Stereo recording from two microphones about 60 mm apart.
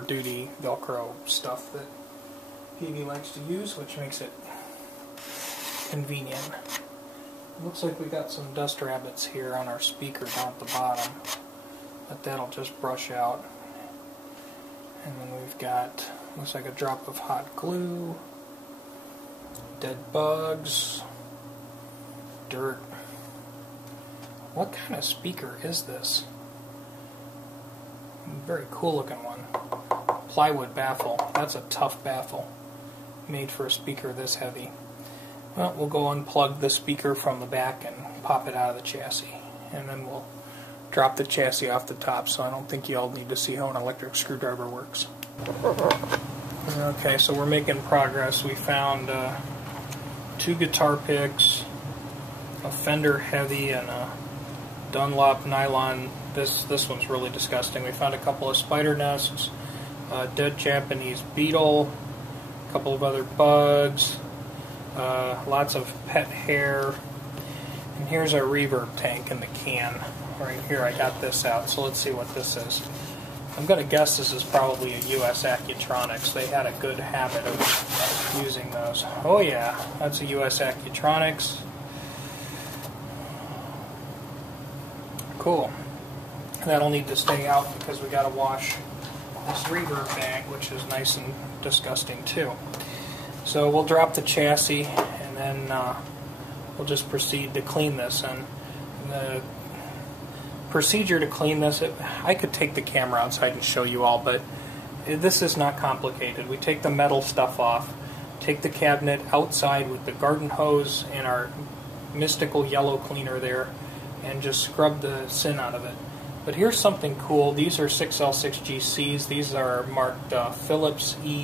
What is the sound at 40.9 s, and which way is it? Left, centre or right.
Speech, right.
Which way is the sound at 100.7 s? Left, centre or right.
Right.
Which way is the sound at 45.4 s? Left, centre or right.
Centre.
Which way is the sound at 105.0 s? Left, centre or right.
Right.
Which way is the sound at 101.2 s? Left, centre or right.
Right.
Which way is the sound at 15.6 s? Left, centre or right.
Right.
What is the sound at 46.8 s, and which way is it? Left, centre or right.
Speech, right.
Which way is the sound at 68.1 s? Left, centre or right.
Right.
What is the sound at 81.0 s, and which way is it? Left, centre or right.
Speech, right.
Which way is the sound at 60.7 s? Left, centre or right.
Right.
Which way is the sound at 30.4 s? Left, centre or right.
Right.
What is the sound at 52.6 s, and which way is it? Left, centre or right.
Speech, right.